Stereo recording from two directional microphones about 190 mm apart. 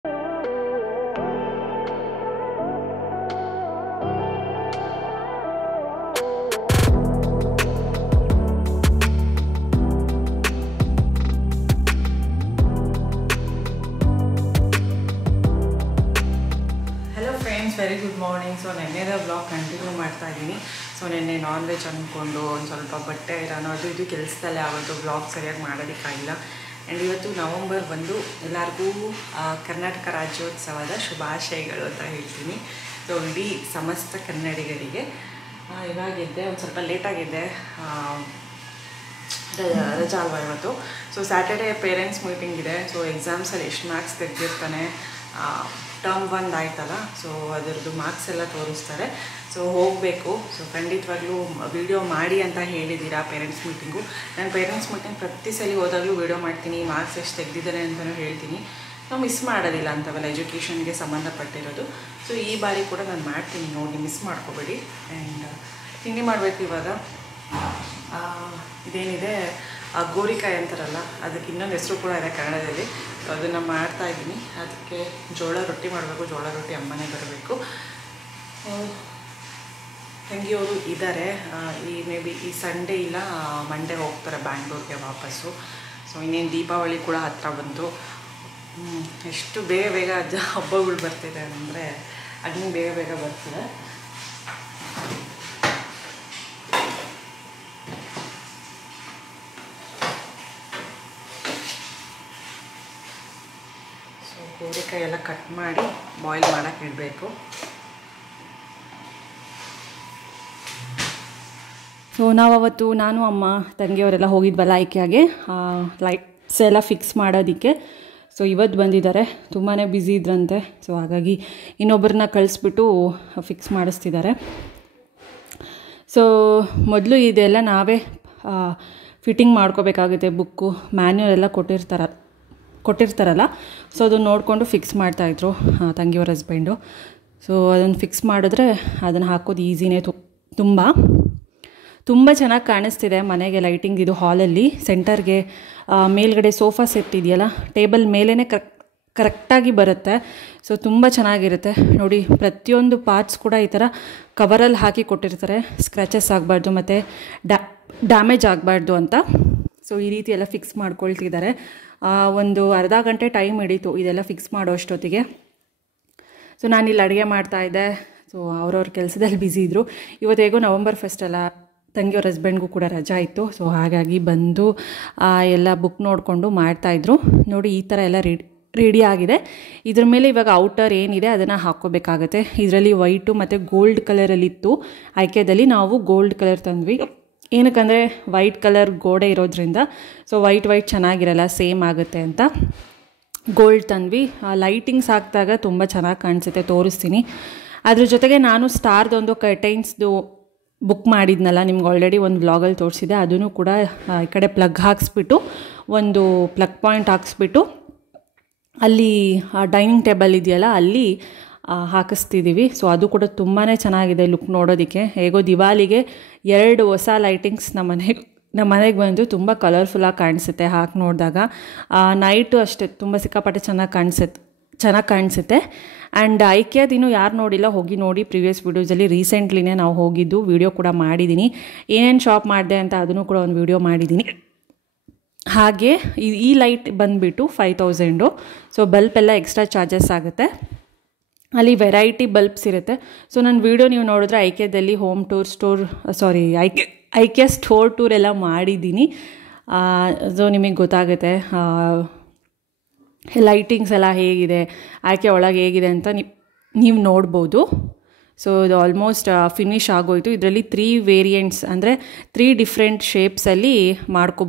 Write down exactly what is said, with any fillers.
Very good morning. So ನೆನ್ನೆದ blog continue ಮಾಡ್ತಾ ಇದ್ದೀನಿ. So ನೆನ್ನೆ ನಾನ್ ವೆಜ್ ಅಂದ್ಕೊಂಡು ಒಂದು ಸ್ವಲ್ಪ ಬಟ್ಟೆ ಇರೋಣ ಅದು ಇದು ಕೆಲಸದಲ್ಲೇ ಆಗೋದು ಬ್ಲಾಗ್ ಸರಿಯಾಗಿ ಮಾಡೋದಕ್ಕಾಗಿಲ್ಲ. ಆ್ಯಂಡ್ ಇವತ್ತು ನವಂಬರ್ ಒಂದು ಎಲ್ಲರಿಗೂ ಕರ್ನಾಟಕ ರಾಜ್ಯೋತ್ಸವದ ಶುಭಾಶಯಗಳು ಅಂತ ಹೇಳ್ತೀನಿ. ಸೊ ಇಡೀ ಸಮಸ್ತ ಕನ್ನಡಿಗರಿಗೆ. ಇವಾಗಿದ್ದೆ ಒಂದು ಸ್ವಲ್ಪ ಲೇಟಾಗಿದ್ದೆ, ರಜಾ ಅಲ್ವಾ ಇವತ್ತು. ಸೊ ಸ್ಯಾಟರ್ಡೇ ಪೇರೆಂಟ್ಸ್ ಮೀಟಿಂಗ್ ಇದೆ. ಸೊ ಎಕ್ಸಾಮ್ಸಲ್ಲಿ ಎಷ್ಟು ಮಾರ್ಕ್ಸ್ ತೆಗೆದಿರ್ತಾನೆ, ಟರ್ಮ್ ಒಂದು ಆಯ್ತಲ್ಲ, ಸೊ ಅದರದ್ದು ಮಾರ್ಕ್ಸ್ ಎಲ್ಲ ತೋರಿಸ್ತಾರೆ. ಸೊ ಹೋಗಬೇಕು. ಸೊ ಖಂಡಿತವಾಗ್ಲೂ ವೀಡಿಯೋ ಮಾಡಿ ಅಂತ ಹೇಳಿದ್ದೀರಾ ಪೇರೆಂಟ್ಸ್ ಮೀಟಿಂಗು. ನಾನು ಪೇರೆಂಟ್ಸ್ ಮೀಟಿಂಗ್ ಪ್ರತಿ ಸಲ ಹೋದಾಗಲೂ ವೀಡಿಯೋ ಮಾಡ್ತೀನಿ, ಮಾರ್ಕ್ಸ್ ಎಷ್ಟು ತೆಗೆದಿದ್ದಾರೆ ಅಂತಲೂ ಹೇಳ್ತೀನಿ. ನಾವು ಮಿಸ್ ಮಾಡೋದಿಲ್ಲ ಅಂತವೆಲ್ಲ ಎಜುಕೇಷನ್ಗೆ ಸಂಬಂಧಪಟ್ಟಿರೋದು. ಸೊ ಈ ಬಾರಿ ಕೂಡ ನಾನು ಮಾಡ್ತೀನಿ, ನೋಡಿ ಮಿಸ್ ಮಾಡ್ಕೋಬೇಡಿ. ಆ್ಯಂಡ್ ತಿಂಡಿ ಮಾಡಬೇಕು ಇವಾಗ. ಇದೇನಿದೆ ಗೋರಿಕಾಯಿ ಅಂತಾರಲ್ಲ, ಅದಕ್ಕೆ ಇನ್ನೊಂದು ಹೆಸರು ಕೂಡ ಇದೆ ಕನ್ನಡದಲ್ಲಿ. ಅದನ್ನು ಮಾಡ್ತಾಯಿದ್ದೀನಿ. ಅದಕ್ಕೆ ಜೋಳ ರೊಟ್ಟಿ ಮಾಡಬೇಕು. ಜೋಳ ರೊಟ್ಟಿ ಅಮ್ಮನೇ ಬರಬೇಕು. ತಂಗಿಯವರು ಇದ್ದಾರೆ. ಈ ಮೇ ಬಿ ಈ ಸಂಡೇ ಇಲ್ಲ ಮಂಡೇ ಹೋಗ್ತಾರೆ ಬ್ಯಾಂಗ್ಳೂರಿಗೆ ವಾಪಸ್ಸು. ಸೊ ಇನ್ನೇನು ದೀಪಾವಳಿ ಕೂಡ ಹತ್ತಿರ ಬಂತು. ಎಷ್ಟು ಬೇಗ ಬೇಗ ಅಜ್ಜ ಹಬ್ಬಗಳು ಬರ್ತಿದೆ ಅಂದರೆ ಅದನ್ನ ಬೇಗ ಬೇಗ ಬರ್ತಿದೆ. ಗೋರಿಕಾಯಿ ಎಲ್ಲ ಕಟ್ ಮಾಡಿ ಬಾಯ್ಲ್ ಮಾಡೋಕ್ಕೆ ಇಡಬೇಕು. ಸೊ ನಾವವತ್ತು ನಾನು ಅಮ್ಮ ತಂಗಿಯವರೆಲ್ಲ ಹೋಗಿದ್ವಲ್ಲ ಐಕ್ಯಾಗೆ ಲೈಟ್ಸ್ ಎಲ್ಲ ಫಿಕ್ಸ್ ಮಾಡೋದಕ್ಕೆ. ಸೊ ಇವತ್ತು ಬಂದಿದ್ದಾರೆ, ತುಂಬಾ ಬ್ಯುಸಿ ಇದ್ರಂತೆ. ಸೊ ಹಾಗಾಗಿ ಇನ್ನೊಬ್ಬರನ್ನ ಕಳಿಸ್ಬಿಟ್ಟು ಫಿಕ್ಸ್ ಮಾಡಿಸ್ತಿದ್ದಾರೆ. ಸೊ ಮೊದಲು ಇದೆಲ್ಲ ನಾವೇ ಫಿಟ್ಟಿಂಗ್ ಮಾಡ್ಕೋಬೇಕಾಗುತ್ತೆ. ಬುಕ್ಕು ಮ್ಯಾನ್ಯುಯಲ್ ಎಲ್ಲ ಕೊಟ್ಟಿರ್ತಾರ ಕೊಟ್ಟಿರ್ತಾರಲ್ಲ ಸೊ ಅದನ್ನು ನೋಡಿಕೊಂಡು ಫಿಕ್ಸ್ ಮಾಡ್ತಾಯಿದ್ರು ತಂಗಿಯವರ ಹಸ್ಬೆಂಡು. ಸೊ ಅದನ್ನು ಫಿಕ್ಸ್ ಮಾಡಿದ್ರೆ ಅದನ್ನು ಹಾಕೋದು ಈಸಿನೇ. ತುಂಬ ತುಂಬ ಚೆನ್ನಾಗಿ ಕಾಣಿಸ್ತಿದೆ ಮನೆಗೆ ಲೈಟಿಂಗ್. ಇದು ಹಾಲಲ್ಲಿ ಸೆಂಟರ್ಗೆ ಮೇಲ್ಗಡೆ ಸೋಫಾ ಸೆಟ್ ಇದೆಯಲ್ಲ, ಟೇಬಲ್ ಮೇಲೇ ಕರೆಕ್ಟ್ ಕರೆಕ್ಟಾಗಿ ಬರುತ್ತೆ. ಸೊ ತುಂಬ ಚೆನ್ನಾಗಿರುತ್ತೆ ನೋಡಿ. ಪ್ರತಿಯೊಂದು ಪಾರ್ಟ್ಸ್ ಕೂಡ ಈ ಥರ ಕವರಲ್ಲಿ ಹಾಕಿ ಕೊಟ್ಟಿರ್ತಾರೆ, ಸ್ಕ್ರ್ಯಾಚಸ್ ಆಗಬಾರ್ದು ಮತ್ತು ಡ್ಯಾ ಡ್ಯಾಮೇಜ್ ಆಗಬಾರ್ದು ಅಂತ. ಸೊ ಈ ರೀತಿ ಎಲ್ಲ ಫಿಕ್ಸ್ ಮಾಡ್ಕೊಳ್ತಿದ್ದಾರೆ. ಒಂದು ಅರ್ಧ ಗಂಟೆ ಟೈಮ್ ಹಿಡೀತು ಇದೆಲ್ಲ ಫಿಕ್ಸ್ ಮಾಡೋ ಅಷ್ಟೊತ್ತಿಗೆ. ಸೊ ನಾನಿಲ್ಲಿ ಅಡುಗೆ ಮಾಡ್ತಾಯಿದ್ದೆ. ಸೊ ಅವ್ರವ್ರ ಕೆಲಸದಲ್ಲಿ ಬ್ಯುಸಿ ಇದ್ದರು. ಇವತ್ತು ಹೇಗೋ ನವಂಬರ್ ಫಸ್ಟ್ ಅಲ್ಲ, ತಂಗಿಯವ್ರ ಹಸ್ಬೆಂಡ್ಗೂ ಕೂಡ ರಜಾ ಇತ್ತು. ಸೊ ಹಾಗಾಗಿ ಬಂದು ಎಲ್ಲ ಬುಕ್ ನೋಡಿಕೊಂಡು ಮಾಡ್ತಾಯಿದ್ರು. ನೋಡಿ ಈ ಥರ ಎಲ್ಲ ರೆಡಿ ರೆಡಿ ಆಗಿದೆ. ಇದ್ರ ಮೇಲೆ ಇವಾಗ ಔಟರ್ ಏನಿದೆ ಅದನ್ನು ಹಾಕ್ಕೋಬೇಕಾಗತ್ತೆ. ಇದರಲ್ಲಿ ವೈಟು ಮತ್ತು ಗೋಲ್ಡ್ ಕಲರಲ್ಲಿತ್ತು. ಆಯ್ಕೆದಲ್ಲಿ ನಾವು ಗೋಲ್ಡ್ ಕಲರ್ ತಂದ್ವಿ. ಏನಕ್ಕಂದರೆ ವೈಟ್ ಕಲರ್ ಗೋಡೆ ಇರೋದ್ರಿಂದ ಸೊ ವೈಟ್ ವೈಟ್ ಚೆನ್ನಾಗಿರಲ್ಲ, ಸೇಮ್ ಆಗುತ್ತೆ ಅಂತ ಗೋಲ್ಡ್ ತಂದ್ವಿ. ಲೈಟಿಂಗ್ಸ್ ಹಾಕಿದಾಗ ತುಂಬ ಚೆನ್ನಾಗಿ ಕಾಣಿಸುತ್ತೆ, ತೋರಿಸ್ತೀನಿ. ಅದ್ರ ಜೊತೆಗೆ ನಾನು ಸ್ಟಾರ್ದೊಂದು ಕರ್ಟೈನ್ಸ್ದು ಬುಕ್ ಮಾಡಿದ್ನಲ್ಲ, ನಿಮ್ಗೆ ಆಲ್ರೆಡಿ ಒಂದು ವ್ಲಾಗಲ್ಲಿ ತೋರಿಸಿದೆ. ಅದನ್ನು ಕೂಡ ಈ ಕಡೆ ಪ್ಲಗ್ ಹಾಕ್ಸ್ಬಿಟ್ಟು ಒಂದು ಪ್ಲಗ್ ಪಾಯಿಂಟ್ ಹಾಕ್ಸ್ಬಿಟ್ಟು ಅಲ್ಲಿ ಡೈನಿಂಗ್ ಟೇಬಲ್ ಇದೆಯಲ್ಲ ಅಲ್ಲಿ ಹಾಕಿಸ್ತಿದ್ದೀವಿ. ಸೊ ಅದು ಕೂಡ ತುಂಬಾ ಚೆನ್ನಾಗಿದೆ ಲುಕ್ ನೋಡೋದಕ್ಕೆ. ಹೇಗೋ ದಿವಾಲಿಗೆ ಎರಡು ಹೊಸ ಲೈಟಿಂಗ್ಸ್ ನಮ್ಮ ಮನೆಗೆ ನಮ್ಮ ಮನೆಗೆ ಬಂದು ತುಂಬ ಕಲರ್ಫುಲ್ಲಾಗಿ ಕಾಣಿಸುತ್ತೆ ಹಾಕಿ ನೋಡಿದಾಗ. ನೈಟು ಅಷ್ಟೇ ತುಂಬ ಸಿಕ್ಕಾಪಟ್ಟೆ ಚೆನ್ನಾಗಿ ಕಾಣಿಸುತ್ತೆ ಚೆನ್ನಾಗಿ ಕಾಣಿಸುತ್ತೆ ಆ್ಯಂಡ್ ಐಕ್ಯಾದ ಇನ್ನೂ ಯಾರು ನೋಡಿಲ್ಲ ಹೋಗಿ ನೋಡಿ. ಪ್ರೀವಿಯಸ್ ವೀಡಿಯೋಸಲ್ಲಿ ರೀಸೆಂಟ್ಲಿನೇ ನಾವು ಹೋಗಿದ್ದು ವಿಡಿಯೋ ಕೂಡ ಮಾಡಿದ್ದೀನಿ. ಏನೇನು ಶಾಪ್ ಮಾಡಿದೆ ಅಂತ ಅದನ್ನು ಕೂಡ ಒಂದು ವಿಡಿಯೋ ಮಾಡಿದ್ದೀನಿ. ಹಾಗೆ ಈ ಲೈಟ್ ಬಂದುಬಿಟ್ಟು ಫೈವ್ ತೌಸಂಡು. ಸೊ ಬಲ್ಪ್ ಎಲ್ಲ ಎಕ್ಸ್ಟ್ರಾ ಚಾರ್ಜಸ್ ಆಗುತ್ತೆ. ಅಲ್ಲಿ ವೆರೈಟಿ ಬಲ್ಬ್ಸ್ ಇರುತ್ತೆ. ಸೊ ನನ್ನ ವೀಡಿಯೋ ನೀವು ನೋಡಿದ್ರೆ ಐಕ್ಯಾದಲ್ಲಿ ಹೋಮ್ ಟೂರ್ ಸ್ಟೋರ್ ಸಾರಿ ಐಕ್ಯ ಐಕ್ಯಾ ಸ್ಟೋರ್ ಟೂರ್ ಎಲ್ಲ ಮಾಡಿದ್ದೀನಿ. ಸೊ ನಿಮಗೆ ಗೊತ್ತಾಗುತ್ತೆ ಲೈಟಿಂಗ್ಸ್ ಎಲ್ಲ ಹೇಗಿದೆ, ಆಯ್ಕೆ ಒಳಗೆ ಹೇಗಿದೆ ಅಂತ ನೀವು ನೋಡ್ಬೋದು. ಸೊ ಇದು ಆಲ್ಮೋಸ್ಟ್ ಫಿನಿಶ್ ಆಗೋಯಿತು. ಇದರಲ್ಲಿ ತ್ರೀ ವೇರಿಯಂಟ್ಸ್ ಅಂದರೆ ತ್ರೀ ಡಿಫ್ರೆಂಟ್ ಶೇಪ್ಸಲ್ಲಿ ಮಾಡ್ಕೊ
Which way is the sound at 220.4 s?
50° right (ahead or behind).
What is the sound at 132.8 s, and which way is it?
Speech, 40° right (ahead or behind).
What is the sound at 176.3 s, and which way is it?
A woman's voice, 45° right (ahead or behind).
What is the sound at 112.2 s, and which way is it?
A woman's voice, 50° right (ahead or behind).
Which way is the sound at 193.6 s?
45° right (ahead or behind).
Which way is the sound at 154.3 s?
45° right (ahead or behind).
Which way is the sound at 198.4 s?
40° right (ahead or behind).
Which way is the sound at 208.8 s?
40° right (ahead or behind).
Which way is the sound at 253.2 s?
50° right (ahead or behind).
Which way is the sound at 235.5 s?
55° right (ahead or behind).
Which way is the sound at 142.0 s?
40° right (ahead or behind).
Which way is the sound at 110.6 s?
Centre (ahead or behind).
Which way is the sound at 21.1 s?
Centre (ahead or behind).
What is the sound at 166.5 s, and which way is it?
A woman's voice, 45° right (ahead or behind).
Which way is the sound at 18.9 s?
Centre (ahead or behind).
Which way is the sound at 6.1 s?
Centre (ahead or behind).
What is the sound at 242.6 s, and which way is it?
A woman's voice, 45° right (ahead or behind).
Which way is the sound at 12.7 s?
Centre (ahead or behind).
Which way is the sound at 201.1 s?
50° right (ahead or behind).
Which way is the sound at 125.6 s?
35° right (ahead or behind).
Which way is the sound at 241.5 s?
45° right (ahead or behind).